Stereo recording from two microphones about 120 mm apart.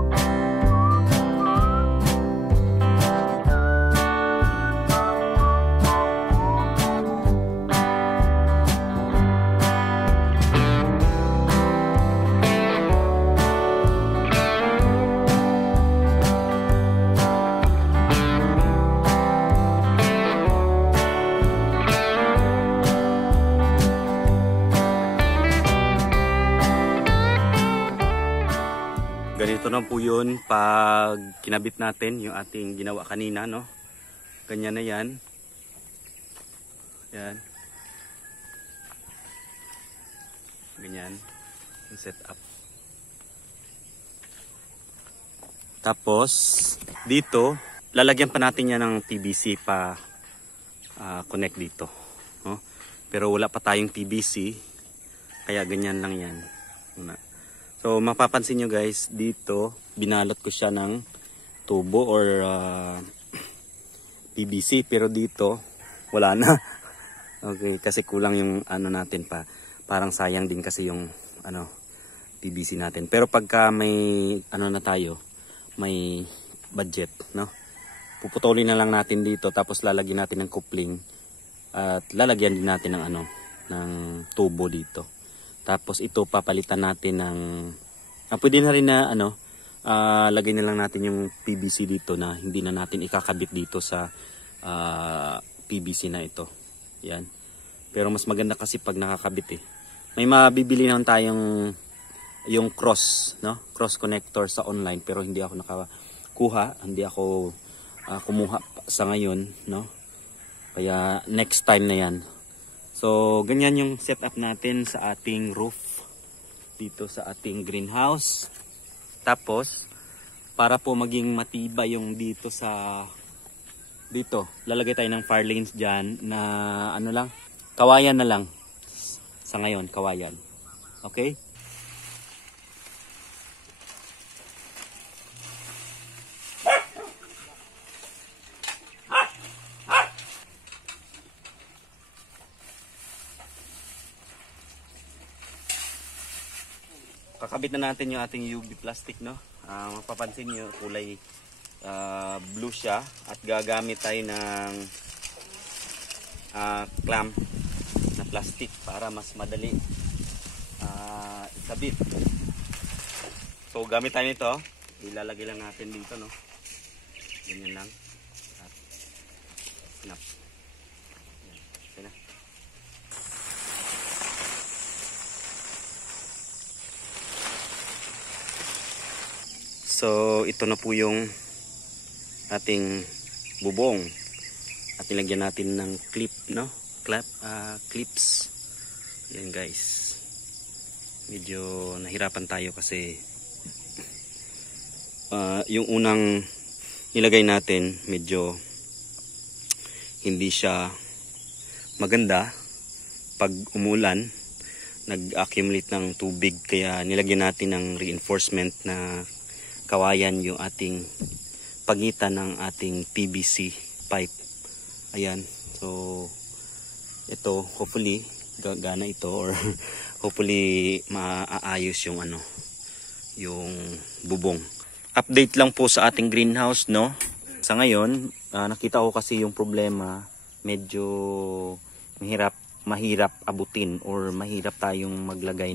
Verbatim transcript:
Ganito na po yun pag kinabit natin yung ating ginawa kanina, no? Ganyan na yan. Yan. Ganyan. Yung set up. Tapos, dito, lalagyan pa natin yan ng P V C pa uh, connect dito. No? Pero wala pa tayong P V C. Kaya ganyan lang yan. Una. So mapapansin nyo guys, dito binalot ko siya ng tubo or uh, P V C, pero dito wala na. Okay, kasi kulang yung ano natin pa. Parang sayang din kasi yung ano P V C natin. Pero pagka may ano na tayo, may budget, no? Puputulin na lang natin dito, tapos lalagyan natin ng coupling at lalagyan din natin ng ano ng tubo dito. Tapos ito papalitan natin ng ah, pwede na rin na ano uh, lagay na lang natin yung P V C dito na hindi na natin ikakabit dito sa uh, P V C na ito. Yan. Pero mas maganda kasi pag nakakabit eh. May mabibili naman tayong yung cross, no? Cross connector sa online, pero hindi ako nakakuha, hindi ako uh, kumuha sa ngayon, no? Kaya next time na yan. So, ganyan yung setup natin sa ating roof dito sa ating greenhouse. Tapos, para po maging matibay yung dito sa dito, lalagay tayo ng fire lanes dyan na ano lang, kawayan na lang. Sa ngayon, kawayan. Okay? Kakabit na natin yung ating U V plastic, no? Uh, mapapansin nyo, kulay uh, blue siya. At gagamit tayo ng uh, clamp na plastic para mas madali uh, isabit. So, gamit tayo nito. Ilalagay lang natin dito, no? Ganyan lang. At snap. Okay na. So, ito na po yung ating bubong. At nilagyan natin ng clip, no? Clip, uh, clips. Yan guys. Medyo nahirapan tayo kasi uh, yung unang nilagay natin medyo hindi siya maganda. Pag umulan, nag-accumulate ng tubig. Kaya nilagyan natin ng reinforcement na kawayan yung ating pagitan ng ating P V C pipe. Ayan. So, ito, hopefully, gagana ito or hopefully, maaayos yung ano, yung bubong. Update lang po sa ating greenhouse, no? Sa ngayon, uh, nakita ko kasi yung problema, medyo mahirap, mahirap abutin or mahirap tayong maglagay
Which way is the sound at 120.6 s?
50° left (ahead or behind).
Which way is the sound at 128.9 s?
50° left (ahead or behind).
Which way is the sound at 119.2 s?
Centre (ahead or behind).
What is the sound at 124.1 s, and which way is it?
A man's voice, 40° left (ahead or behind).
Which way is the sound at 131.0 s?
60° left (ahead or behind).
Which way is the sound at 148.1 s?
5° left (ahead or behind).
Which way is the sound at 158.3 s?
Centre (ahead or behind).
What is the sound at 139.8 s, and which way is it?
Dog, 15° right (ahead or behind).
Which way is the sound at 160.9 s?
Centre (ahead or behind).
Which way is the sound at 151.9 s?
5° left (ahead or behind).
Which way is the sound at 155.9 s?
Centre (ahead or behind).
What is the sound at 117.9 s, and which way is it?
A man's voice, 55° left (ahead or behind).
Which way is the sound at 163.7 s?
5° left (ahead or behind).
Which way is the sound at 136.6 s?
10° right (ahead or behind).